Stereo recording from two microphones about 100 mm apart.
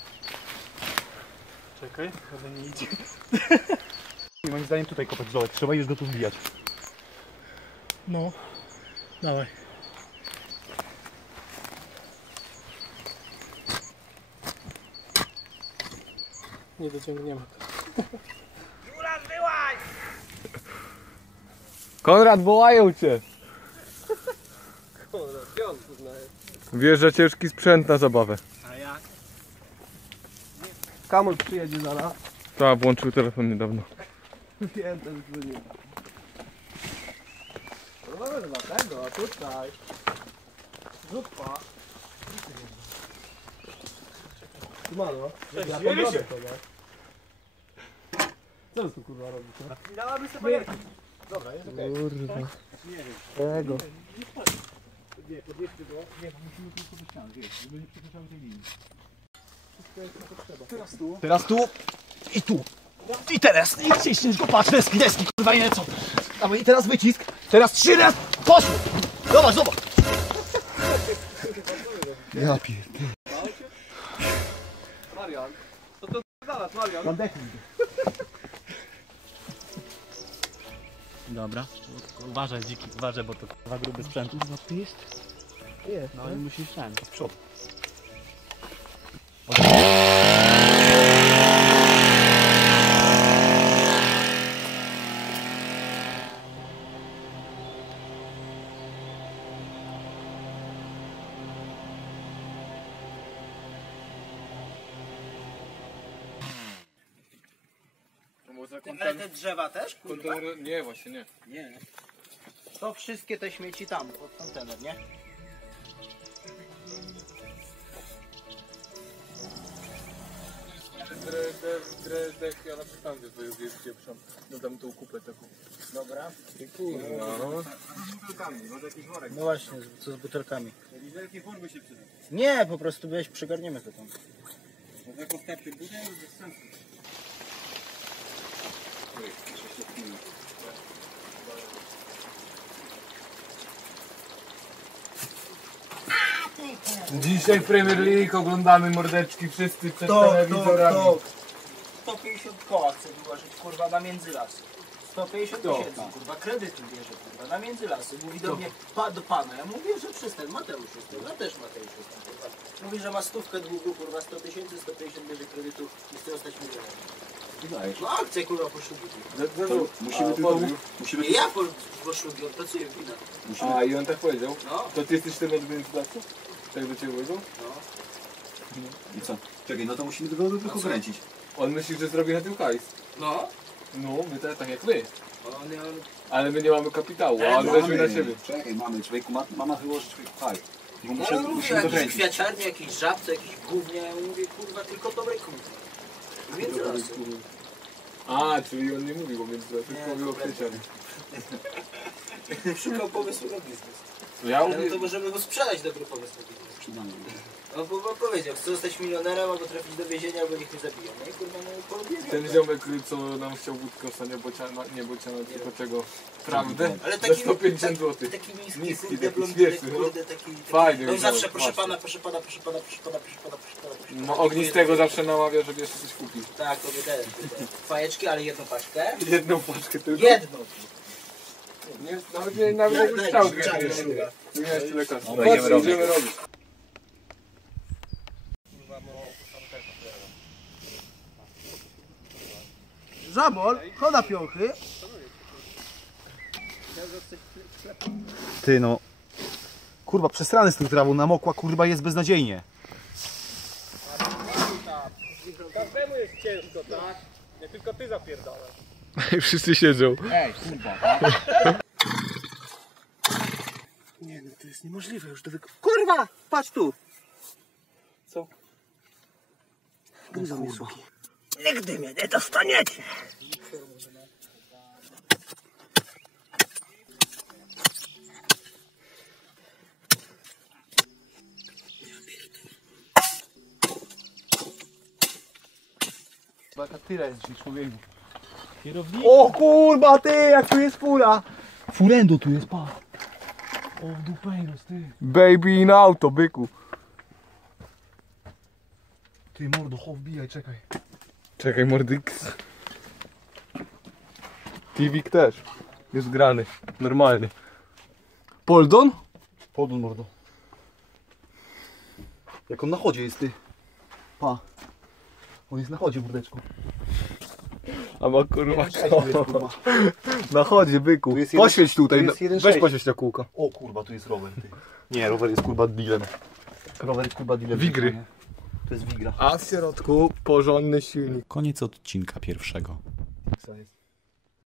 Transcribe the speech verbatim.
Czekaj, ale nie idzie. Moim zdaniem tutaj kopać w dołek, trzeba już go tu wbijać. No, dawaj. Nie dociągniemy. Konrad, wyłaź! Konrad, wołają cię! Konrad, piątku znaje. Wjeżdża ciężki sprzęt na zabawę. A jak? Kamol przyjedzie zaraz. Tak, włączył telefon niedawno. Wiem, ten dzwonił. No dlatego, a tutaj. Zupa. Malo, ja to robię to, nie? Co tu kurwa robisz? Dałaby sobie jaki. Dobra, jest okej. Kurwa. Nie wiem. Tego. Nie, podjedźcie go. Nie, musimy tylko do ściany, wiesz, żeby nie przekraczały tej linii. Wszystko jest na potrzeba. Teraz tu. Teraz tu. I tu. I teraz. I ciśniesz go, patrz, deski, deski, kurwa, i lecą. I teraz wycisk. Teraz trzy razy. Poszło. Zobacz, zobacz. Ja pierdolę. Marian, to to zaraz, Marian. Mam dechnij. Dobra, uważaj dziki, uważaj, bo to kurwa gruby sprzęt. Kurwa pist? Jest. No i musisz ten. Z przodu. Ale te drzewa też? Kurwa? Nie, właśnie nie. Nie. To wszystkie te śmieci tam, pod kontener, nie? Gredek, ja na przykład tam gdzie jest pieprzą. No dam tą kupę taką. Dobra. I kurwa. No. Z butelkami, może jakiś worek. No właśnie, co z butelkami? Wielkie worby się przyda. Nie, po prostu weź, przygarniemy to tam. No jako starczy budę, bez sensu. Dzisiaj w Premier League oglądamy mordeczki wszyscy przed to, telewizorami. To, to. sto pięćdziesiąt koła chcę wyłożyć, kurwa, na Międzylasy. sto pięćdziesiąt tysięcy, kurwa, kredytu bierze, kurwa, na Międzylasy. Mówi do mnie, pa, do pana, ja mówię, że przez ten Mateusz jest ten, ja też Mateusz jest ten, kurwa. Mówi, że ma stówkę długu, kurwa, sto tysięcy, sto pięćdziesiąt bierze kredytu i chce zostać milionerem. No akcję, kurwa, po ślubie. Musimy tylko... Musimy... Nie, ja po, po ślubie, on pracuje w widach. A i on tak powiedział? No. To ty jesteś ten od Międzylasów? Tak do ciebie powiedział? No. I co? Czekaj, no to musimy tylko, tylko kręcić. On myśli, że zrobi na tym hajs. No. No, my tak, tak jak my. Ale, ale... ale my nie mamy kapitału, a on weźmie na siebie. Czekaj, mamy, człowieku, ma, mama wyłoży człowieku hajs. No, musimy, no, musimy jakieś kwiaciarnie, jakieś żabce, jakieś gównie, ja mówię, kurwa, tylko dobrej kurwa. Między A, czyli on nie mówił o międzyrasie, tylko mówił o kwieciarni. Szukał pomysłu na biznes. Ja ale mówię... no to możemy mu sprzedać dobry pomysł na biznes. Sprzedamy. No bo, bo powiedział, chcę zostać milionerem, albo trafić do więzienia, albo niech mnie zabiją. No i kurwa, no porobiłem. Ten ziomek, co nam chciał wódkę ostatnio, bociana, nie bociana, tylko czego? Prawdę? Ale taki, za sto pięćdziesiąt złotych. Taki niski, niski kurde, taki śmieszny, kurde, taki... taki fajny. No zawsze, proszę pana, proszę pana, proszę pana, proszę pana, proszę pana, proszę pana, proszę pana. No ognistego zawsze namawia, żeby jeszcze coś kupić. Tak, to by też. Fajeczki, ale jedną paczkę. Jedną paczkę tylko? Jedną. Nie, nawet nie, nawet no, jakby chciał dwie nie nie miałeś tyle kasy. No, idziemy robić. robić. Żabol, choda piąchy. Ty no. Kurwa, przesrany z tym trawą, namokła kurwa jest beznadziejnie. Każdemu jest ciężko, tak? Nie tylko ty zapierdalasz. Wszyscy siedzą. Ej, kurwa. Nie no, to jest niemożliwe już do wykonania. Kurwa! Patrz tu! Co? Gryzą mnie suki. Nigdy mnie nie dostaniecie! Taka tyra jest dzisiaj człowieku. Kierownik. O kurwa ty, jak tu jest fura! Furendo tu jest, pa! O dupejros ty! Baby in auto, byku! Ty mordo, ho wbijaj, czekaj. Czekaj mordyks. Kiwik też. Jest grany, normalny. Poldon? Poldon mordo. Jak on na chodzie jest ty. Pa. On jest na chodzie, mordeczku. A ma kurwa kurwa. Na chodzie, byku. Tu poświeć tutaj, tu weź poświeć na kółko. O kurwa, tu jest rower ty. Nie, rower jest kurwa dealem. Rower jest kurwa dealem. Wigry. To jest wigra. A w środku porządny silnik. Koniec odcinka pierwszego. Co jest?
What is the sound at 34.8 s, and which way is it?
Speech, centre (ahead or behind).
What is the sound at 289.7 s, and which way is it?
Speech, 15° left (ahead or behind).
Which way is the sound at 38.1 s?
10° left (ahead or behind).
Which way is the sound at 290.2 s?
20° right (ahead or behind).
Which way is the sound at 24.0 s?
Centre (ahead or behind).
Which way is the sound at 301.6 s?
25° left (ahead or behind).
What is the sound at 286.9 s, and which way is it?
Speech, 5° right (ahead or behind).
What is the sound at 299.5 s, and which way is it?
Speech, 20° right (ahead or behind).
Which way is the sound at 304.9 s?
5° left (ahead or behind).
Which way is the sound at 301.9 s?
15° left (ahead or behind).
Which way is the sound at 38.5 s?
5° left (ahead or behind).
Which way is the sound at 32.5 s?
15° left (ahead or behind).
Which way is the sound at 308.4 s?
50° left (ahead or behind).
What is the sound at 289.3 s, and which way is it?
Speech, centre (ahead or behind).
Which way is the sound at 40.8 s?
5° right (ahead or behind).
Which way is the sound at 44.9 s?
20° left (ahead or behind).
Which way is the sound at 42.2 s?
20° left (ahead or behind).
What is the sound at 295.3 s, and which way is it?
Speech, 20° left (ahead or behind).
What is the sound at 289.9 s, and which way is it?
Speech, centre (ahead or behind).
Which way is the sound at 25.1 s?
Centre (ahead or behind).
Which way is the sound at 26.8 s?
25° left (ahead or behind).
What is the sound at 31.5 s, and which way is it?
Speech, centre (ahead or behind).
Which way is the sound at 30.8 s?
Centre (ahead or behind).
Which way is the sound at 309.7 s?
20° right (ahead or behind).